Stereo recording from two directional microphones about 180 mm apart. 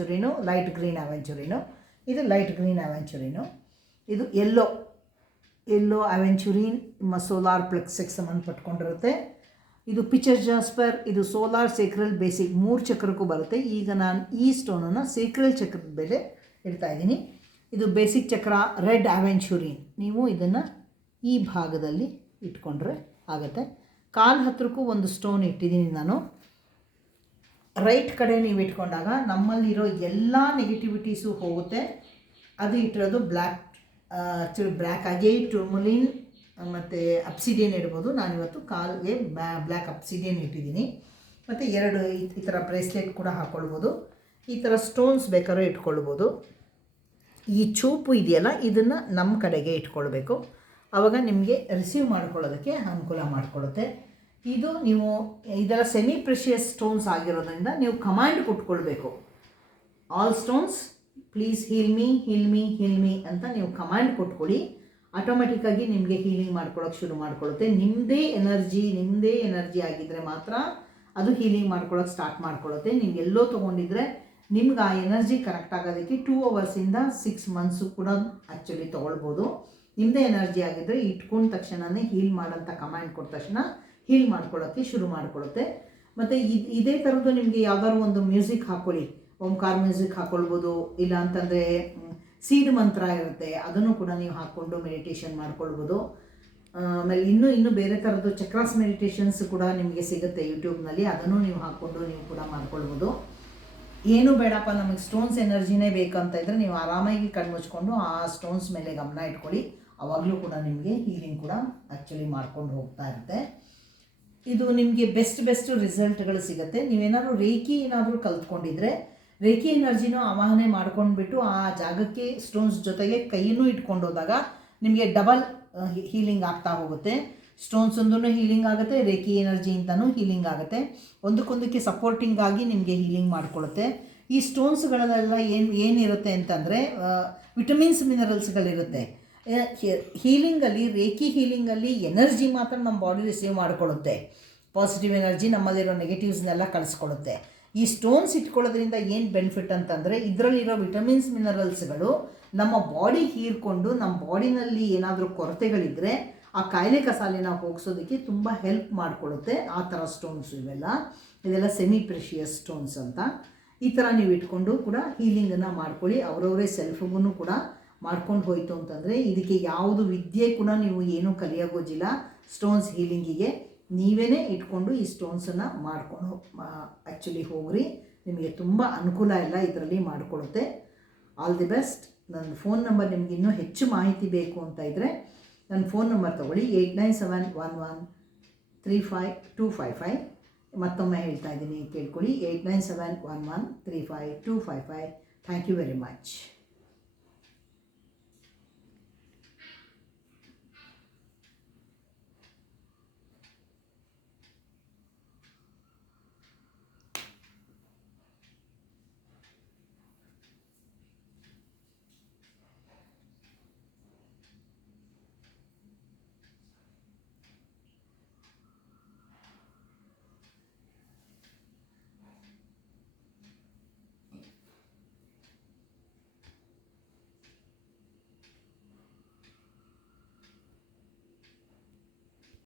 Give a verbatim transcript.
ಅವೆಂಚುರಿನು light green ಅವೆಂಚುರಿನು, ಇದು light green ಅವೆಂಚುರಿನು, ಇದು ಎಲ್ಲೋ ಎಲ್ಲೋ ಅವೆಂಚುರಿನ್ ನಿಮ್ಮ ಸೋಲಾರ್ ಪ್ಲೆಕ್ಸೆಗೆ ಸಂಬಂಧಪಟ್ಕೊಂಡಿರುತ್ತೆ. ಇದು ಪಿಚರ್ ಜಾಸ್ಪರ್, ಇದು ಸೋಲಾರ್ ಸೇಕ್ರಲ್ ಬೇಸಿಕ್ ಮೂರು ಚಕ್ರಕ್ಕೂ ಬರುತ್ತೆ. ಈಗ ನಾನು ಈ ಸ್ಟೋನನ್ನು ಸೇಕ್ರಲ್ ಚಕ್ರದ ಮೇಲೆ ಇಡ್ತಾಯಿದ್ದೀನಿ. ಇದು ಬೇಸಿಕ್ ಚಕ್ರ ರೆಡ್ ಅವೆಂಚುರಿನ್. ನೀವು ಇದನ್ನು ಈ ಭಾಗದಲ್ಲಿ ಇಟ್ಕೊಂಡ್ರೆ ಆಗುತ್ತೆ. ಕಾಲು ಹತ್ರಕ್ಕೂ ಒಂದು ಸ್ಟೋನ್ ಇಟ್ಟಿದ್ದೀನಿ ನಾನು. ರೈಟ್ ಕಡೆ ನೀವು ಇಟ್ಕೊಂಡಾಗ ನಮ್ಮಲ್ಲಿರೋ ಎಲ್ಲ ನೆಗೆಟಿವಿಟೀಸು ಹೋಗುತ್ತೆ. ಅದು ಇಟ್ಟಿರೋದು ಬ್ಲ್ಯಾಕ್ ಬ್ಲ್ಯಾಕ್ ಆಗೇ ಟುರ್ಮಲಿನ್ ಮತ್ತು ಅಪ್ಸಿಡಿಯನ್ ಇಡ್ಬೋದು. ನಾನಿವತ್ತು ಕಾಲಿಗೆ ಬ್ಯಾ ಬ್ಲ್ಯಾಕ್ ಅಪ್ಸಿಡಿಯನ್ ಇಟ್ಟಿದ್ದೀನಿ. ಮತ್ತು ಎರಡು ಈ ಥರ ಬ್ರೇಸ್ಲೆಟ್ ಕೂಡ ಹಾಕ್ಕೊಳ್ಬೋದು. ಈ ಥರ ಸ್ಟೋನ್ಸ್ ಬೇಕಾದ್ರೂ ಇಟ್ಕೊಳ್ಬೋದು. ಈ ಚೂಪು ಇದೆಯಲ್ಲ ಇದನ್ನು ನಮ್ಮ ಕಡೆಗೆ ಇಟ್ಕೊಳ್ಬೇಕು. ಆವಾಗ ನಿಮಗೆ ರಿಸೀವ್ ಮಾಡ್ಕೊಳ್ಳೋದಕ್ಕೆ ಅನುಕೂಲ ಮಾಡಿಕೊಡುತ್ತೆ. ಇದು ನೀವು ಇದೆಲ್ಲ ಸೆಮಿ ಪ್ರೆಷಿಯಸ್ ಸ್ಟೋನ್ಸ್ ಆಗಿರೋದ್ರಿಂದ ನೀವು command ಕೊಟ್ಕೊಳ್ಬೇಕು. All stones please heal me heal me heal me ಅಂತ ನೀವು ಕಮಾಂಡ್ ಕೊಟ್ಕೊಳ್ಳಿ. ಆಟೋಮೆಟಿಕ್ಕಾಗಿ ನಿಮಗೆ ಹೀಲಿಂಗ್ ಮಾಡ್ಕೊಳ್ಳೋಕೆ ಶುರು ಮಾಡ್ಕೊಳ್ಳುತ್ತೆ. ನಿಮ್ಮದೇ ಎನರ್ಜಿ ನಿಮ್ಮದೇ ಎನರ್ಜಿ ಆಗಿದ್ದರೆ ಮಾತ್ರ ಅದು ಹೀಲಿಂಗ್ ಮಾಡ್ಕೊಳ್ಳೋಕೆ ಸ್ಟಾರ್ಟ್ ಮಾಡ್ಕೊಳ್ಳುತ್ತೆ. ನೀವು ಎಲ್ಲೋ ತೊಗೊಂಡಿದ್ರೆ ನಿಮ್ಗೆ ಆ ಎನರ್ಜಿ ಕನೆಕ್ಟ್ ಆಗೋದಕ್ಕೆ ಟೂ ಅವರ್ಸಿಂದ ಸಿಕ್ಸ್ ಮಂತ್ಸು ಕೂಡ ಆ್ಯಕ್ಚುಲಿ ತೊಗೊಳ್ಬೋದು. ನಿಮ್ಮದೇ ಎನರ್ಜಿ ಆಗಿದ್ದರೆ ಇಟ್ಕೊಂಡ ತಕ್ಷಣವೇ ಹೀಲ್ ಮಾಡೋಂಥ ಕಮಾಂಡ್ ಕೊಟ್ಟ ತಕ್ಷಣ ಹೀಲ್ ಮಾಡ್ಕೊಳ್ಳೋಕ್ಕೆ ಶುರು ಮಾಡಿಕೊಳ್ಳುತ್ತೆ. ಮತ್ತು ಇದು ಇದೇ ಥರದ್ದು ನಿಮಗೆ ಯಾವ್ದಾದ್ರು ಒಂದು ಮ್ಯೂಸಿಕ್ ಹಾಕ್ಕೊಳ್ಳಿ. ಓಂಕಾರ ಮ್ಯೂಸಿಕ್ ಹಾಕ್ಕೊಳ್ಬೋದು. ಇಲ್ಲ ಅಂತಂದರೆ ಸೀಡ್ ಮಂತ್ರ ಇರುತ್ತೆ, ಅದನ್ನು ಕೂಡ ನೀವು ಹಾಕ್ಕೊಂಡು ಮೆಡಿಟೇಷನ್ ಮಾಡ್ಕೊಳ್ಬೋದು. ಆಮೇಲೆ ಇನ್ನೂ ಇನ್ನೂ ಬೇರೆ ಥರದ್ದು ಚಕ್ರಾಸ್ ಮೆಡಿಟೇಷನ್ಸ್ ಕೂಡ ನಿಮಗೆ ಸಿಗುತ್ತೆ ಯೂಟ್ಯೂಬ್ನಲ್ಲಿ. ಅದನ್ನು ನೀವು ಹಾಕ್ಕೊಂಡು ನೀವು ಕೂಡ ಮಾಡ್ಕೊಳ್ಬೋದು. ಏನೂ ಬೇಡಪ್ಪ ನಮಗೆ ಸ್ಟೋನ್ಸ್ ಎನರ್ಜಿನೇ ಬೇಕಂತ ಇದ್ದರೆ ನೀವು ಆರಾಮಾಗಿ ಕಣ್ಮುಚ್ಕೊಂಡು ಆ ಸ್ಟೋನ್ಸ್ ಮೇಲೆ ಗಮನ ಇಟ್ಕೊಳ್ಳಿ. ಆವಾಗಲೂ ಕೂಡ ನಿಮಗೆ ಹೀಲಿಂಗ್ ಕೂಡ ಆ್ಯಕ್ಚುಲಿ ಮಾಡ್ಕೊಂಡು ಹೋಗ್ತಾ ಇರುತ್ತೆ. ಇದು ನಿಮಗೆ ಬೆಸ್ಟ್ ಬೆಸ್ಟ್ ರಿಸಲ್ಟ್ಗಳು ಸಿಗುತ್ತೆ. ನೀವೇನಾದರೂ ರೇಖಿ ಏನಾದರೂ ಕಲ್ತ್ಕೊಂಡಿದ್ರೆ ರೇಖಿ ಎನರ್ಜಿನೂ ಆವಾಹನೆ ಮಾಡ್ಕೊಂಡ್ಬಿಟ್ಟು ಆ ಜಾಗಕ್ಕೆ ಸ್ಟೋನ್ಸ್ ಜೊತೆಗೆ ಕೈಯೂ ಇಟ್ಕೊಂಡು ಹೋದಾಗ ನಿಮಗೆ ಡಬಲ್ ಹೀಲಿಂಗ್ ಆಗ್ತಾ ಹೋಗುತ್ತೆ. ಸ್ಟೋನ್ಸೊಂದೂ ಹೀಲಿಂಗ್ ಆಗುತ್ತೆ, ರೇಖಿ ಎನರ್ಜಿಯಿಂದನೂ ಹೀಲಿಂಗ್ ಆಗುತ್ತೆ. ಒಂದಕ್ಕೊಂದಕ್ಕೆ ಸಪೋರ್ಟಿಂಗ್ ಆಗಿ ನಿಮಗೆ ಹೀಲಿಂಗ್ ಮಾಡಿಕೊಳ್ಳುತ್ತೆ. ಈ ಸ್ಟೋನ್ಸ್ಗಳಲ್ಲೆಲ್ಲ ಏನು ಏನಿರುತ್ತೆ ಅಂತಂದರೆ ವಿಟಮಿನ್ಸ್ ಮಿನರಲ್ಸ್ಗಳಿರುತ್ತೆ. ಹೀಲಿಂಗಲ್ಲಿ ರೇಖಿ ಹೀಲಿಂಗಲ್ಲಿ ಎನರ್ಜಿ ಮಾತ್ರ ನಮ್ಮ ಬಾಡಿ ರಿಸೀವ್ ಮಾಡಿಕೊಳ್ಳುತ್ತೆ. ಪಾಸಿಟಿವ್ ಎನರ್ಜಿ ನಮ್ಮಲ್ಲಿರೋ ನೆಗೆಟಿವ್ಸ್ನೆಲ್ಲ ಕಳಿಸ್ಕೊಳ್ಳುತ್ತೆ. ಈ ಸ್ಟೋನ್ಸ್ ಇಟ್ಕೊಳ್ಳೋದ್ರಿಂದ ಏನು ಬೆನಿಫಿಟ್ ಅಂತಂದರೆ ಇದರಲ್ಲಿರೋ ವಿಟಮಿನ್ಸ್ ಮಿನರಲ್ಸ್ಗಳು ನಮ್ಮ ಬಾಡಿ ಹೀರ್ಕೊಂಡು ನಮ್ಮ ಬಾಡಿನಲ್ಲಿ ಏನಾದರೂ ಕೊರತೆಗಳಿದ್ದರೆ ಆ ಕಾಯಿಲೆ ಕಸಾಲೆನ ಹೋಗಿಸೋದಕ್ಕೆ ತುಂಬ ಹೆಲ್ಪ್ ಮಾಡಿಕೊಳ್ಳುತ್ತೆ. ಆ ಥರ ಸ್ಟೋನ್ಸ್ ಇವೆಲ್ಲ ಇದೆಲ್ಲ ಸೆಮಿ ಪ್ರೆಷಿಯಸ್ ಸ್ಟೋನ್ಸ್ ಅಂತ. ಈ ಥರ ನೀವು ಇಟ್ಕೊಂಡು ಕೂಡ ಹೀಲಿಂಗನ್ನು ಮಾಡ್ಕೊಳ್ಳಿ. ಅವರವರೇ ಸೆಲ್ಫ್ಗೂ ಕೂಡ ಮಾಡ್ಕೊಂಡು ಹೋಯಿತು ಅಂತಂದರೆ ಇದಕ್ಕೆ ಯಾವುದು ವಿದ್ಯೆ ಕೂಡ ನೀವು ಏನೂ ಕಲಿಯೋಗೋಜಿಲ್ಲ. ಸ್ಟೋನ್ಸ್ ಹೀಲಿಂಗಿಗೆ ನೀವೇ ಇಟ್ಕೊಂಡು ಈ ಸ್ಟೋನ್ಸನ್ನು ಮಾಡ್ಕೊಂಡು ಆ್ಯಕ್ಚುಲಿ ಹೋಗ್ರಿ. ನಿಮಗೆ ತುಂಬ ಅನುಕೂಲ ಎಲ್ಲ ಇದರಲ್ಲಿ ಮಾಡಿಕೊಳ್ಳುತ್ತೆ. All the best. ನನ್ನ ಫೋನ್ ನಂಬರ್ ನಿಮ್ಗೆ ಇನ್ನೂ ಹೆಚ್ಚು ಮಾಹಿತಿ ಬೇಕು ಅಂತ ಇದ್ದರೆ ನನ್ನ ಫೋನ್ ನಂಬರ್ ತೊಗೊಳ್ಳಿ. Eight nine seven one one three five two five five. ಮತ್ತೊಮ್ಮೆ ಹೇಳ್ತಾ ಇದ್ದೀನಿ, ಕೇಳ್ಕೊಳ್ಳಿ. Eight nine seven one one three five two five five. Thank you very much.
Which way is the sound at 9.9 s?
25° right (ahead or behind).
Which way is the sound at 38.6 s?
20° right (ahead or behind).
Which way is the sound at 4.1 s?
20° right (ahead or behind).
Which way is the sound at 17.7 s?
30° right (ahead or behind).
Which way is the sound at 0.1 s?
15° right (ahead or behind).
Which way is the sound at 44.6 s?
20° right (ahead or behind).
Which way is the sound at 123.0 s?
40° right (ahead or behind).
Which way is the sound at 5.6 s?
15° right (ahead or behind).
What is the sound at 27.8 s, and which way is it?
Speech, 15° right (ahead or behind).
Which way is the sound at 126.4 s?
35° right (ahead or behind).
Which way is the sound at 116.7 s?
30° right (ahead or behind).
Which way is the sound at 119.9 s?
30° right (ahead or behind).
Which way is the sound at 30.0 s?
10° right (ahead or behind).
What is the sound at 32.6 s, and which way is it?
Speech, 15° right (ahead or behind).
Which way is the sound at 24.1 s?
30° right (ahead or behind).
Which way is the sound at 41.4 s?
15° right (ahead or behind).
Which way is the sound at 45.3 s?
Centre (ahead or behind).